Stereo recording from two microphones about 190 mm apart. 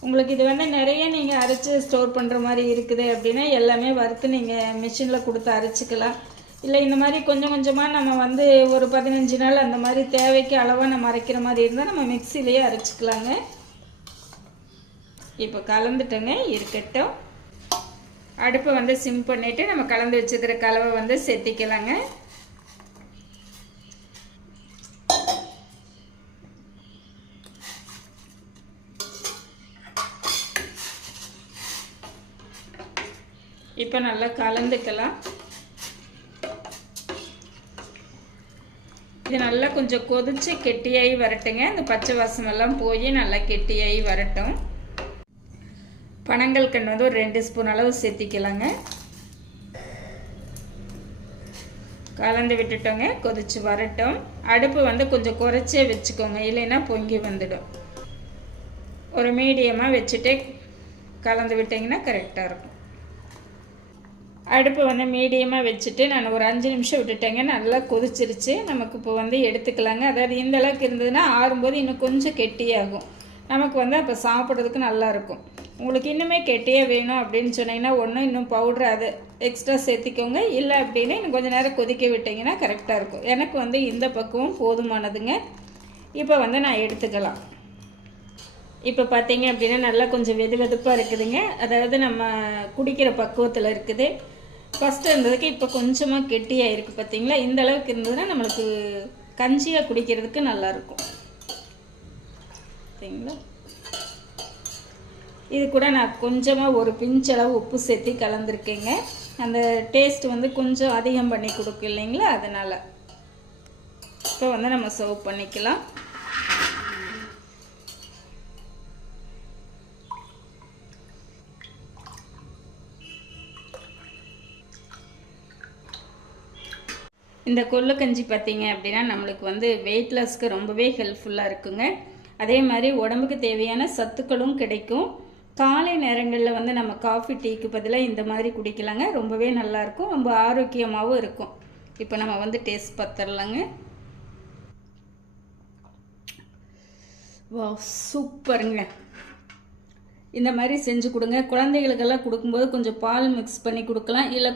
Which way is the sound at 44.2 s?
60° right (ahead or behind).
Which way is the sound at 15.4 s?
60° right (ahead or behind).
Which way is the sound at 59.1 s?
60° right (ahead or behind).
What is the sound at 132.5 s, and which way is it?
A woman's voice, 40° right (ahead or behind).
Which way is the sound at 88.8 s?
35° right (ahead or behind).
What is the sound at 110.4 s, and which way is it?
Speech, 30° right (ahead or behind).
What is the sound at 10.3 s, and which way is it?
A woman's voice, 55° right (ahead or behind).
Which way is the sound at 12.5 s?
55° right (ahead or behind).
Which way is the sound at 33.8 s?
65° right (ahead or behind).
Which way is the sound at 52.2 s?
65° right (ahead or behind).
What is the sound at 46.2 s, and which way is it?
A woman's voice, 60° right (ahead or behind).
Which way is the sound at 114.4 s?
35° right (ahead or behind).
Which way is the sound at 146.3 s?
45° right (ahead or behind).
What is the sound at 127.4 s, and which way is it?
Speech, 40° right (ahead or behind).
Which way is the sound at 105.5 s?
35° right (ahead or behind).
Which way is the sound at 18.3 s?
70° right (ahead or behind).